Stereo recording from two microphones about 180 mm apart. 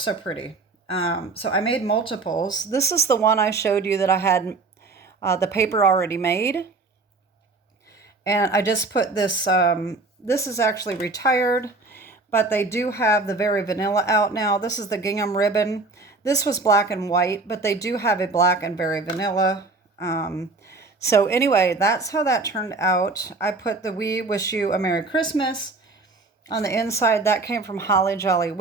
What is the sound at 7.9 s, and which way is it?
Speech, 15° left (ahead or behind).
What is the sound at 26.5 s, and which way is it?
Speech, 15° left (ahead or behind).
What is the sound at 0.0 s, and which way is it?
Speech, 25° left (ahead or behind).